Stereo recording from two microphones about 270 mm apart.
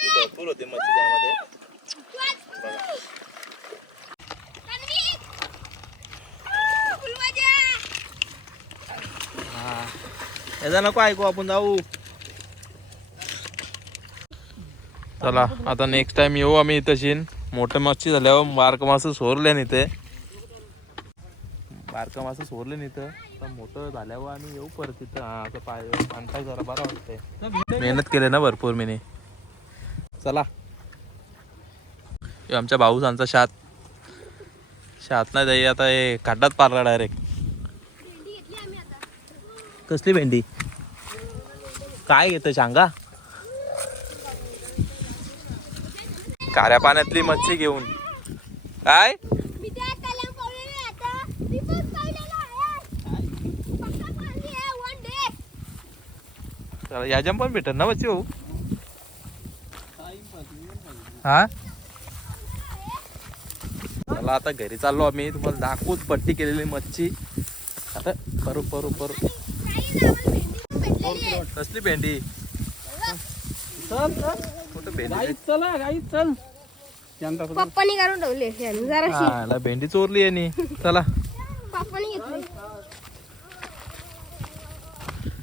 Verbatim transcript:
भरपूर होते मच्छी त्यामध्ये हा याचा नको ऐकू आपण जाऊ. चला आता नेक्स्ट टाइम येऊ आम्ही इथं. मोठे मच्छी झाल्यावर बारक मासे सोरले नाही ते बारक मासे सोरले नाही तर मोठं झाल्यावर आम्ही येऊ परत तिथं. हा असं पाय आणताय जरा बरं वाटतंय. मेहनत केली ना भरपूर मी. चला आमच्या भाऊसांचा शात शात नाही जाई आता हे खड्डात पारला डायरेक्ट. कसली भेंडी काय घेतं सांगा. खाऱ्या पाण्यातली मच्छी घेऊन काय याच्या पण भेटत ना मच्छी भाऊ. हा चला आता घरी चाललो आम्ही. तुम्हाला दाखवूच पट्टी केलेली मच्छी. आता परू परू परू कसली भेंडी पप्पानी काढून ठेवली जरा भेंडी चोरली आहे. चला पप्पानी घेतली.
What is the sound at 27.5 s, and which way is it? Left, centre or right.
Speech, centre.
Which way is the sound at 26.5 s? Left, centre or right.
Centre.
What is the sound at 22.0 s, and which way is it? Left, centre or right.
Speech, centre.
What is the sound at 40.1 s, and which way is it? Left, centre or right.
Speech, centre.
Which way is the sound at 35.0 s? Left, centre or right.
Centre.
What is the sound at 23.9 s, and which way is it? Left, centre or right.
Speech, centre.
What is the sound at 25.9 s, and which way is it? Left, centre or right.
Speech, left.